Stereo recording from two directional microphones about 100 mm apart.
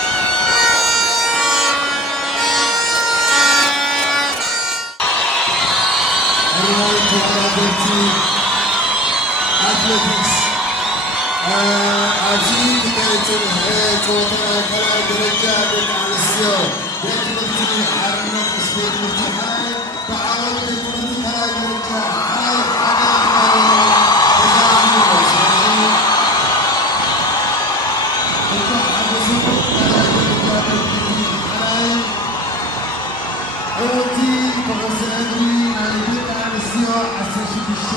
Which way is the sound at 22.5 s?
40° left (ahead or behind).